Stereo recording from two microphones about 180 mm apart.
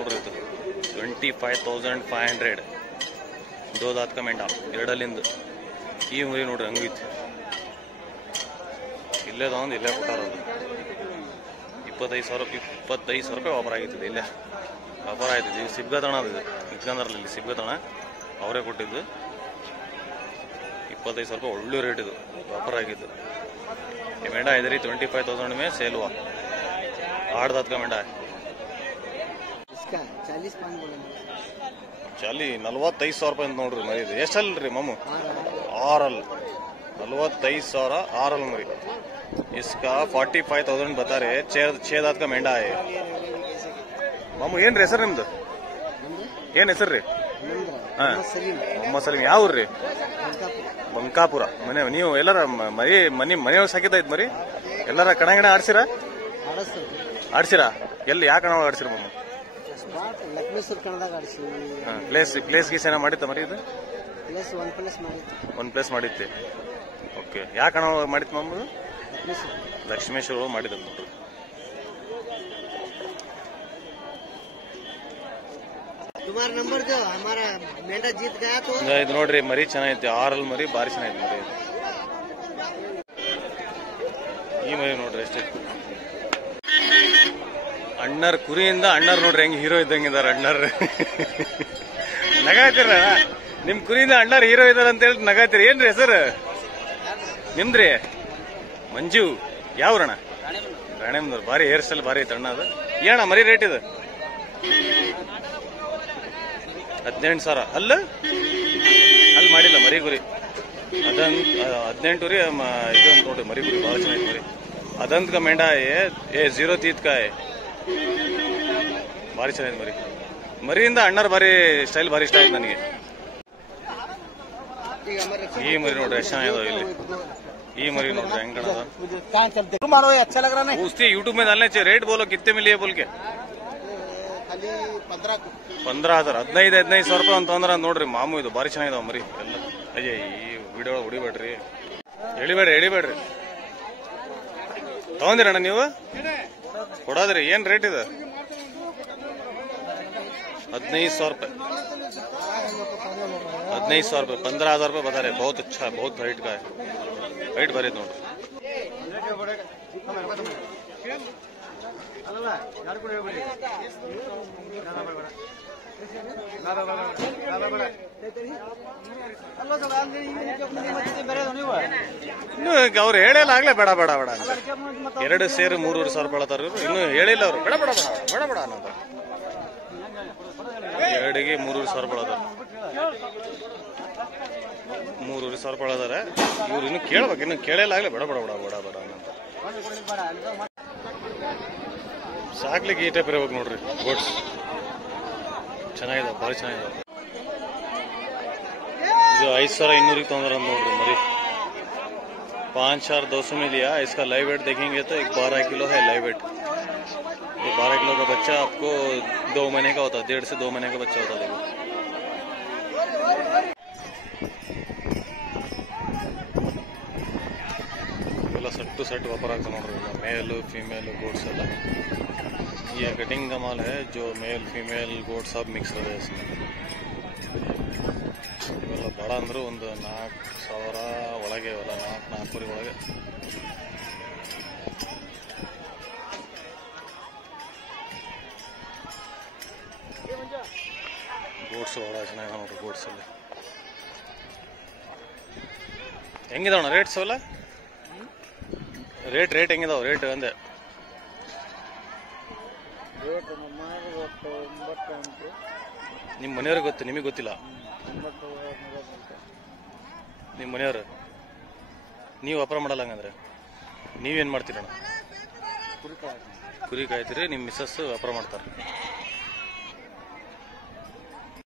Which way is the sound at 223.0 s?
Centre (ahead or behind).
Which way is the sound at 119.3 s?
Centre (ahead or behind).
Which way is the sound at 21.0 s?
5° left (ahead or behind).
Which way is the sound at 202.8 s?
Centre (ahead or behind).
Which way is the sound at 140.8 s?
5° left (ahead or behind).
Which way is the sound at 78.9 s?
5° left (ahead or behind).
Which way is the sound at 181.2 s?
Centre (ahead or behind).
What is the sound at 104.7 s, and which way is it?
Chatter, 65° left (ahead or behind).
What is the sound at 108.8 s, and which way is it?
Music, 35° left (ahead or behind).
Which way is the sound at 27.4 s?
5° left (ahead or behind).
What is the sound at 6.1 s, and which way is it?
A man's voice, centre (ahead or behind).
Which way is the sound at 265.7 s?
60° left (ahead or behind).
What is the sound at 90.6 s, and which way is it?
A man's voice, centre (ahead or behind).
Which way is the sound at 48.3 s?
55° left (ahead or behind).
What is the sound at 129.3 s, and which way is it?
A man's voice, 35° left (ahead or behind).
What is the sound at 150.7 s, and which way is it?
A man's voice, centre (ahead or behind).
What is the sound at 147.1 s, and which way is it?
A man's voice, centre (ahead or behind).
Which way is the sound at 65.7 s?
15° left (ahead or behind).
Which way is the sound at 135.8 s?
5° left (ahead or behind).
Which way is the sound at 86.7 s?
60° left (ahead or behind).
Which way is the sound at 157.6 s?
5° right (ahead or behind).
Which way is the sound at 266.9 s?
5° right (ahead or behind).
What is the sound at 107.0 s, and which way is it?
A man's voice, centre (ahead or behind).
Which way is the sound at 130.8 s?
Centre (ahead or behind).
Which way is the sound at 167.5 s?
55° left (ahead or behind).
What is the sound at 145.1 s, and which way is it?
A man's voice, centre (ahead or behind).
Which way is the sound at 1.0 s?
Centre (ahead or behind).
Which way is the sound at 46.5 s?
20° left (ahead or behind).